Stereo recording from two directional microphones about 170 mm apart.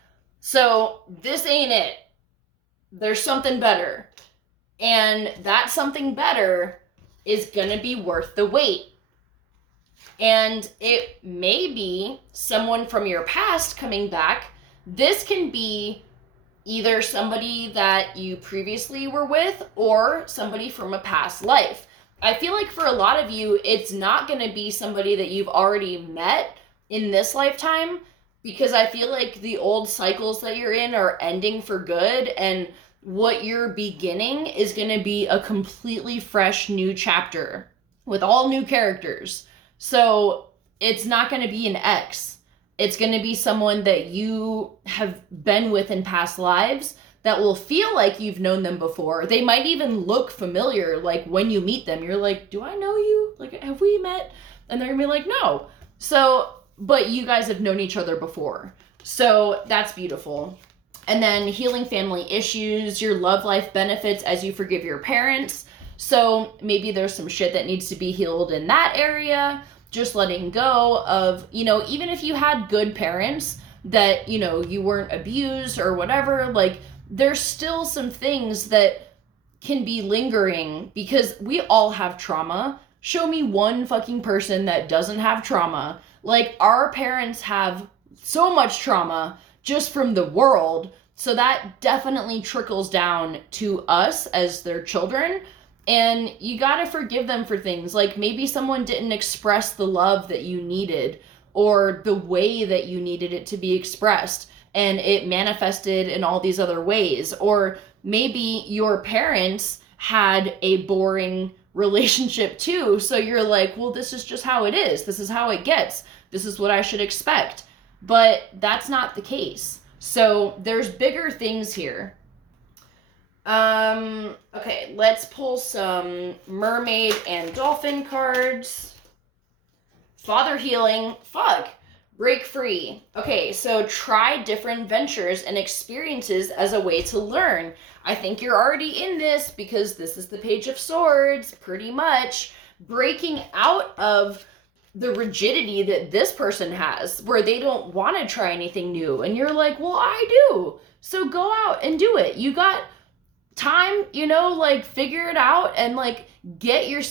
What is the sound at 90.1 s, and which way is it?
A woman's voice, 15° right (ahead or behind).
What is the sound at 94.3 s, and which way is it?
A woman's voice, 15° right (ahead or behind).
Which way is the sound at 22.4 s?
20° right (ahead or behind).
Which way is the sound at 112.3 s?
10° right (ahead or behind).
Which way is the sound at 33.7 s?
15° right (ahead or behind).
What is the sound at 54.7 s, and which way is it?
Speech, 20° right (ahead or behind).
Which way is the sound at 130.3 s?
10° right (ahead or behind).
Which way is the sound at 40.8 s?
15° right (ahead or behind).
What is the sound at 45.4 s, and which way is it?
Speech, 15° right (ahead or behind).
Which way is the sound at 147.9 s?
15° right (ahead or behind).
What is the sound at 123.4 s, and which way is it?
Speech, 15° right (ahead or behind).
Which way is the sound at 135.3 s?
10° right (ahead or behind).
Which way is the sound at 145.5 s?
15° right (ahead or behind).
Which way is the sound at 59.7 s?
15° right (ahead or behind).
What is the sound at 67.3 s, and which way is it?
A woman's voice, 15° right (ahead or behind).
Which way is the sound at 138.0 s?
15° right (ahead or behind).